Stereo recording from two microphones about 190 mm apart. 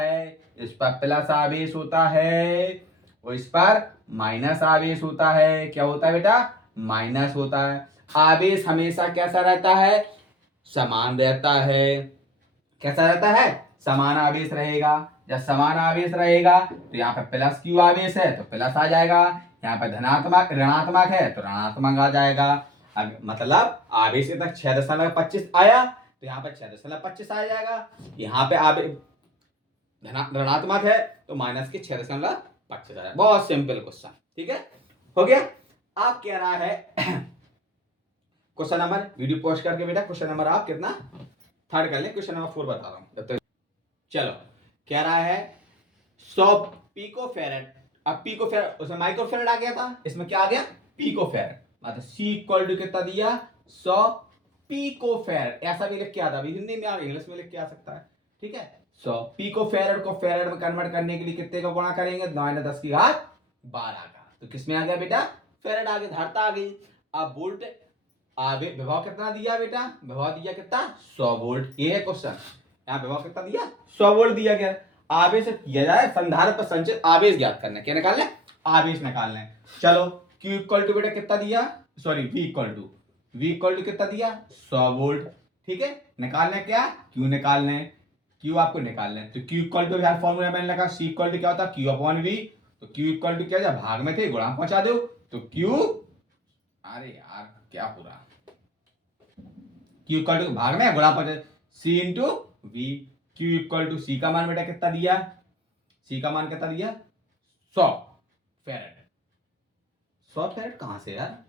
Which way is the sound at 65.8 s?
35° right (ahead or behind).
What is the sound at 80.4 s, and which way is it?
Speech, 20° right (ahead or behind).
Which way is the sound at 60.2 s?
25° right (ahead or behind).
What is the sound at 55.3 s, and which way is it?
Speech, 20° right (ahead or behind).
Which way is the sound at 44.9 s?
35° right (ahead or behind).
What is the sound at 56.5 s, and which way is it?
Speech, 35° right (ahead or behind).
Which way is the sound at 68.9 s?
20° right (ahead or behind).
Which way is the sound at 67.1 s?
35° right (ahead or behind).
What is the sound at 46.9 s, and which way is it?
Speech, 40° right (ahead or behind).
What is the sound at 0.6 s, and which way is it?
A man's voice, 15° right (ahead or behind).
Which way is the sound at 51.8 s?
30° right (ahead or behind).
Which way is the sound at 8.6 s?
25° right (ahead or behind).